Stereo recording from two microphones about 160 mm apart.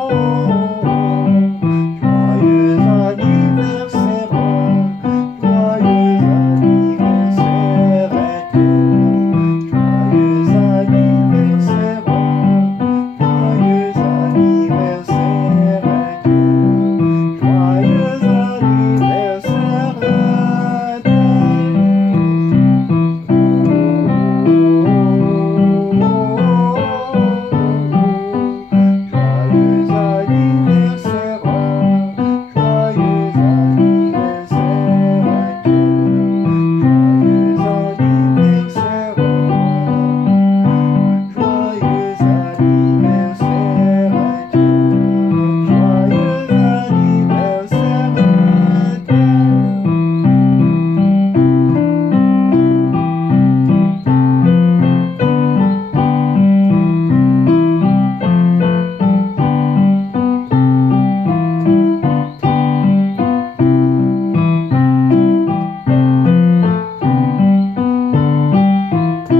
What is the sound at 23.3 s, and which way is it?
Music, 45° left (ahead or behind).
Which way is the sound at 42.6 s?
55° left (ahead or behind).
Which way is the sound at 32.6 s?
50° left (ahead or behind).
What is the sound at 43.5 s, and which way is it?
Music, 35° left (ahead or behind).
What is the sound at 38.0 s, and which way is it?
Music, 50° left (ahead or behind).